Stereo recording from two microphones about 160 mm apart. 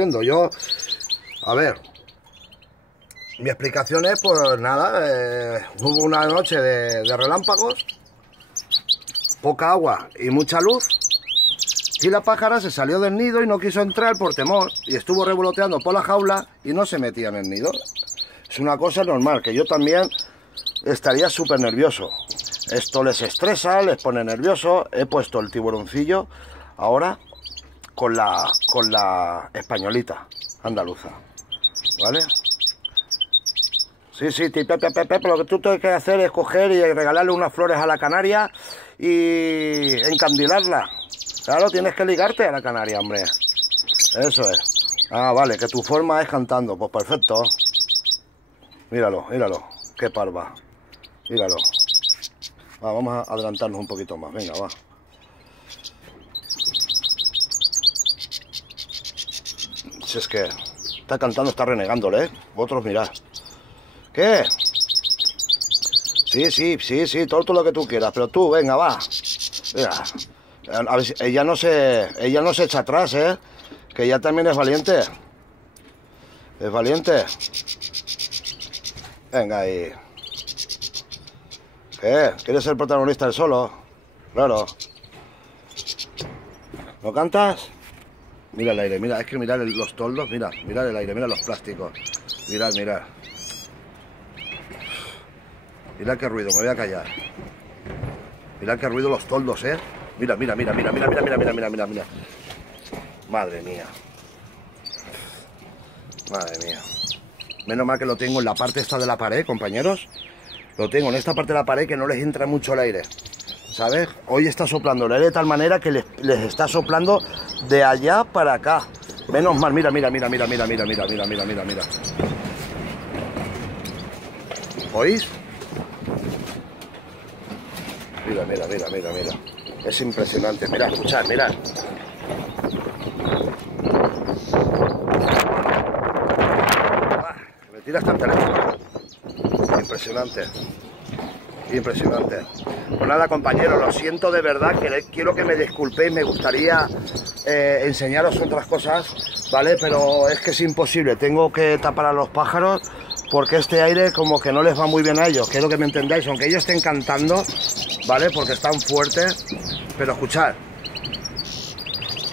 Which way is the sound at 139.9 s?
5° left (ahead or behind).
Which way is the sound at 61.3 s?
5° left (ahead or behind).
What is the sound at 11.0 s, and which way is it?
Chirp, 45° right (ahead or behind).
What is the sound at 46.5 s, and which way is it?
Speech, centre (ahead or behind).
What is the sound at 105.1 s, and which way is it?
Mouse, 15° left (ahead or behind).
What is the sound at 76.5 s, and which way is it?
Speech, 5° left (ahead or behind).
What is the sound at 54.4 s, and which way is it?
Speech, 5° right (ahead or behind).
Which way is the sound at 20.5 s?
25° right (ahead or behind).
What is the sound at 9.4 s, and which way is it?
Speech, 15° left (ahead or behind).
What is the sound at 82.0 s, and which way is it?
Speech, 5° left (ahead or behind).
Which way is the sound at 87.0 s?
Centre (ahead or behind).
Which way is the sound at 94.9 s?
Centre (ahead or behind).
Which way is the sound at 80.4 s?
10° right (ahead or behind).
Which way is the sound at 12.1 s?
20° left (ahead or behind).